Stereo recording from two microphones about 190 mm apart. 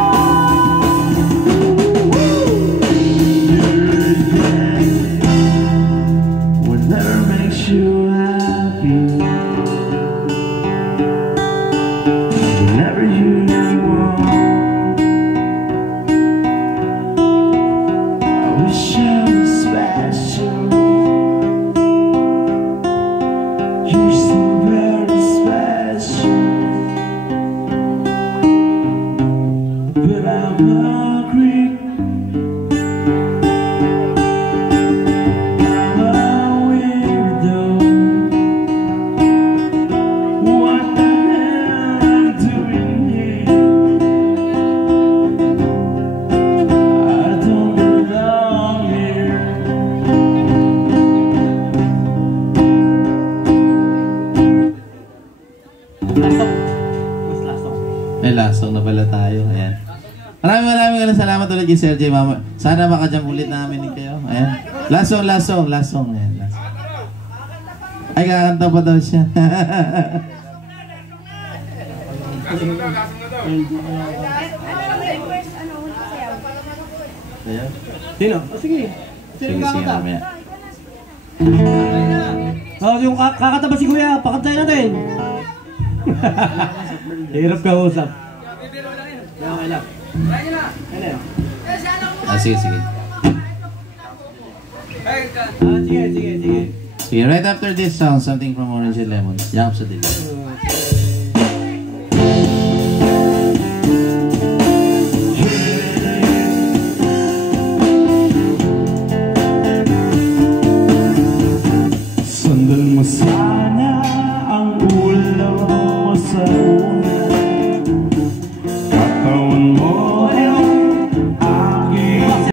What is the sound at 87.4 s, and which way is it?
Speech, 40° right (ahead or behind).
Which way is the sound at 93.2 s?
40° right (ahead or behind).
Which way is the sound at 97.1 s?
40° right (ahead or behind).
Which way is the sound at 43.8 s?
40° right (ahead or behind).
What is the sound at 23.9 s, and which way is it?
Music, 40° right (ahead or behind).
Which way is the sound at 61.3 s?
40° right (ahead or behind).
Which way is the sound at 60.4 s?
40° right (ahead or behind).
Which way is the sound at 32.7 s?
40° right (ahead or behind).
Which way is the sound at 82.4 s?
40° right (ahead or behind).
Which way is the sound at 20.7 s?
40° right (ahead or behind).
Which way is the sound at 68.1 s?
40° right (ahead or behind).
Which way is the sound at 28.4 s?
40° right (ahead or behind).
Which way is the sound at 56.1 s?
40° right (ahead or behind).